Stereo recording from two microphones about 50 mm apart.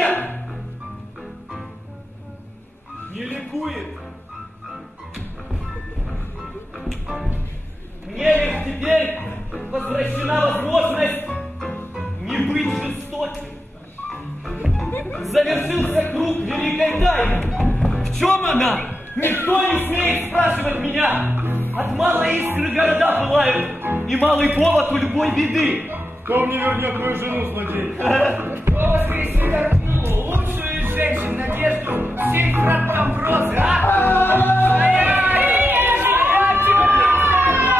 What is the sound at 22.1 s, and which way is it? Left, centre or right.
Music, right.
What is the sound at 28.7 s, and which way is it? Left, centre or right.
Music, right.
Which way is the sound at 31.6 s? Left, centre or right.
Right.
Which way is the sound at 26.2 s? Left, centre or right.
Right.